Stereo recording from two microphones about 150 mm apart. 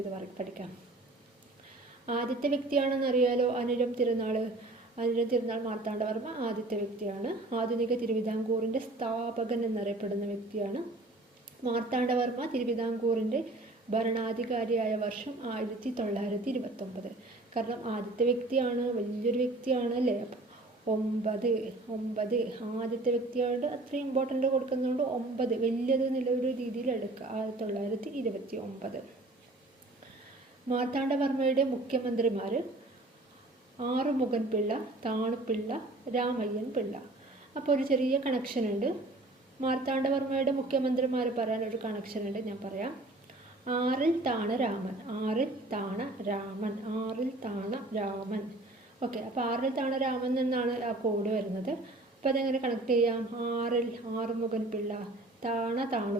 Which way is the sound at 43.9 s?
70° right (ahead or behind).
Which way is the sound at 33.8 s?
75° right (ahead or behind).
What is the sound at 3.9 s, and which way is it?
A woman's voice, 55° right (ahead or behind).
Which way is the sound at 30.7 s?
70° right (ahead or behind).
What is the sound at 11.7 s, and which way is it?
A woman's voice, 75° right (ahead or behind).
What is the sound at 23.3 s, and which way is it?
A woman's voice, 50° right (ahead or behind).